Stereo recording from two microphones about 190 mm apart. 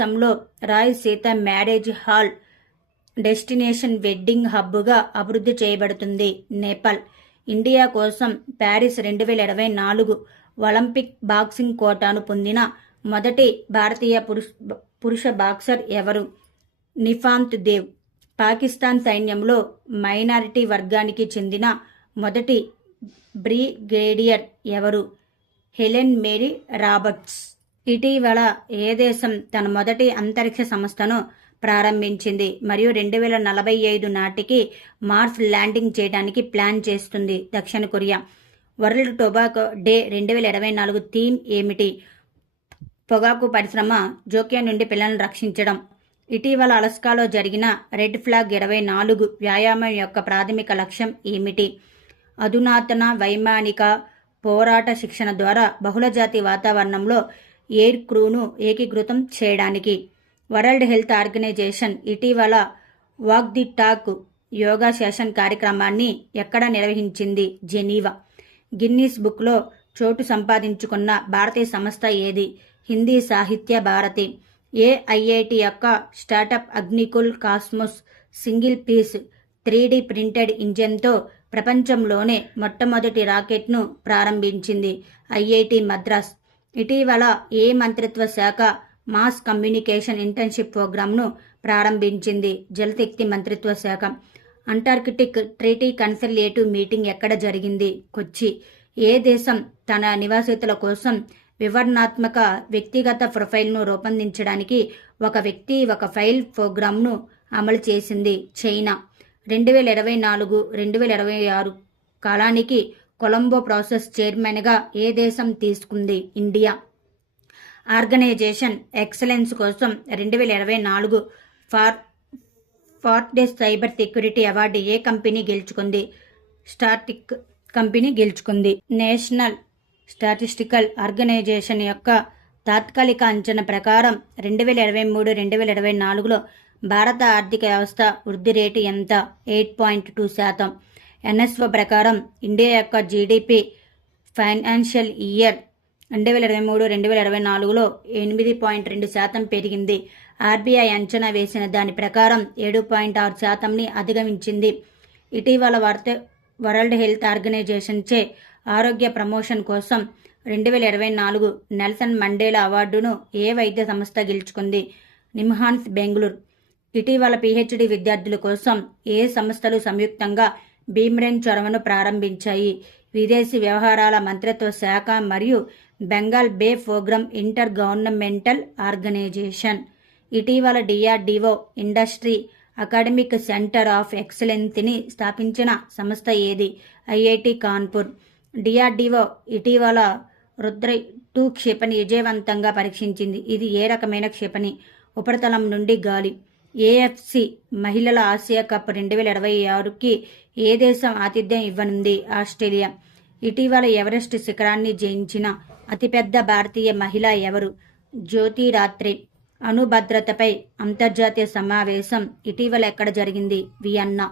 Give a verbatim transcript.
లో Roy Sita marriage hall destination wedding హబ్గా అభివృద్ధి చేయబడుతుంది. నేపాల్ ఇండియా కోసం ప్యారిస్ రెండు వేల ఇరవై నాలుగు ఒలింపిక్ బాక్సింగ్ కోటాను పొందిన మొదటి భారతీయ పురుష పురుష బాక్సర్ ఎవరు? నిఫాంత్ దేవ్. పాకిస్తాన్ సైన్యంలో మైనారిటీ వర్గానికి చెందిన మొదటి బ్రిగేడియర్ ఎవరు? Helen Mary Roberts. ఇటీవల ఏ దేశం తన మొదటి అంతరిక్ష సంస్థను ప్రారంభించింది మరియు రెండు వేల నలభై ఐదు నాటికి మార్స్ ల్యాండింగ్ చేయడానికి ప్లాన్ చేస్తుంది? దక్షిణ కొరియా. వరల్డ్ టొబాకో డే రెండు వేల ఇరవై నాలుగు థీమ్ ఏమిటి? పొగాకు పరిశ్రమ జోక్యం నుండి పిల్లలను రక్షించడం. ఇటీవల అలస్కాలో జరిగిన రెడ్ ఫ్లాగ్ ఇరవై నాలుగు వ్యాయామం యొక్క ప్రాథమిక లక్ష్యం ఏమిటి? అధునాతన వైమానిక పోరాట శిక్షణ ద్వారా బహుళజాతి వాతావరణంలో ఎయిర్ క్రూను ఏకీకృతం చేయడానికి. వరల్డ్ హెల్త్ ఆర్గనైజేషన్ ఇటీవల walk the talk yoga session కార్యక్రమాన్ని ఎక్కడ నిర్వహించింది? జెనీవా. గిన్నీస్ బుక్లో చోటు సంపాదించుకున్న భారతీయ సంస్థ ఏది? హిందీ సాహిత్య భారతి. ఏ ఐఐటి యొక్క startup Agnikul cosmos single piece three D printed ఇంజన్తో ప్రపంచంలోనే మొట్టమొదటి రాకెట్ను ప్రారంభించింది? ఐఐటి మద్రాస్. ఇటీవల ఏ మంత్రిత్వ శాఖ మాస్ కమ్యూనికేషన్ ఇంటర్న్షిప్ ప్రోగ్రాంను ప్రారంభించింది? జలశక్తి మంత్రిత్వ శాఖ. అంటార్కిటిక్ ట్రీటీ కన్సల్టేటివ్ మీటింగ్ ఎక్కడ జరిగింది? కొచ్చి. ఏ దేశం తన నివాసితుల కోసం వివరణాత్మక వ్యక్తిగత ప్రొఫైల్ను రూపొందించడానికి ఒక వ్యక్తి ఒక ఫైల్ ప్రోగ్రాంను అమలు చేసింది? చైనా. రెండు వేల ఇరవై నాలుగు రెండు వేల ఇరవై ఆరు కాలానికి కొలంబో ప్రాసెస్ చైర్మన్గా ఏ దేశం తీసుకుంది? ఇండియా. ఆర్గనైజేషన్ ఎక్సలెన్స్ కోసం రెండు వేల ఇరవై నాలుగు ఫార్ ఫార్డెస్ సైబర్ సెక్యూరిటీ అవార్డు ఏ కంపెనీ గెలుచుకుంది? స్టాటిక్ కంపెనీ గెలుచుకుంది. నేషనల్ స్టాటిస్టికల్ ఆర్గనైజేషన్ యొక్క తాత్కాలిక అంచనా ప్రకారం రెండు వేల ఇరవై మూడు రెండు వేల ఇరవై నాలుగులో భారత ఆర్థిక వ్యవస్థ వృద్ధి రేటు ఎంత? ఎయిట్ పాయింట్ టూ శాతం. ఎన్ఎస్ఓ ప్రకారం ఇండియా యొక్క జీడిపి ఫైనాన్షియల్ ఇయర్ రెండు వేల ఇరవై మూడు రెండు వేల ఇరవై నాలుగులో ఎనిమిది పాయింట్ రెండు శాతం పెరిగింది. ఆర్బీఐ అంచనా వేసిన దాని ప్రకారం ఏడు పాయింట్ ఆరు శాతంని అధిగమించింది. ఇటీవల వార్త వరల్డ్ హెల్త్ ఆర్గనైజేషన్ చే ఆరోగ్య ప్రమోషన్ కోసం రెండు వేల ఇరవై నాలుగు నెల్సన్ మండేలా అవార్డును ఏ వైద్య సంస్థ గెలుచుకుంది? నిమ్హాన్స్ బెంగళూరు. ఇటీవల పిహెచ్డి విద్యార్థుల కోసం ఏ సంస్థలు సంయుక్తంగా భీమ్రెన్ చొరవను ప్రారంభించాయి? విదేశీ వ్యవహారాల మంత్రిత్వ శాఖ మరియు బెంగాల్ బే ప్రోగ్రామ్ ఇంటర్ గవర్నమెంటల్ ఆర్గనైజేషన్. ఇటీవల DRDO industry academic centre of ఎక్సలెన్స్ని స్థాపించిన సంస్థ ఏది? ఐఐటి కాన్పూర్. డిఆర్డిఓ ఇటీవల రుద్ర టూ క్షిపణి విజయవంతంగా పరీక్షించింది. ఇది ఏ రకమైన క్షిపణి? ఉపరితలం నుండి గాలి. ఏఎఫ్సి మహిళల ఆసియా కప్ రెండు వేల ఇరవై ఆరుకి ఏ దేశం ఆతిథ్యం ఇవ్వనుంది? ఆస్ట్రేలియా. ఇటీవల ఎవరెస్ట్ శిఖరాన్ని జయించిన అతిపెద్ద భారతీయ మహిళ ఎవరు? జ్యోతి రాత్రే. అణు భద్రతపై అంతర్జాతీయ సమావేశం ఇటీవల ఎక్కడ జరిగింది? వియన్నా.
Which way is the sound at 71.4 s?
55° right (ahead or behind).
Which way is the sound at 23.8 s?
55° right (ahead or behind).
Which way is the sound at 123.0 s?
55° right (ahead or behind).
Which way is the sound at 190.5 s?
50° right (ahead or behind).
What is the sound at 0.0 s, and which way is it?
Speech, 55° right (ahead or behind).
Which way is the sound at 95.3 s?
55° right (ahead or behind).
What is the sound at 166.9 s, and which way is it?
Speech, 50° right (ahead or behind).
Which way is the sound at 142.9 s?
50° right (ahead or behind).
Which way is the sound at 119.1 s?
55° right (ahead or behind).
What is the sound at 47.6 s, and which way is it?
A woman's voice, 50° right (ahead or behind).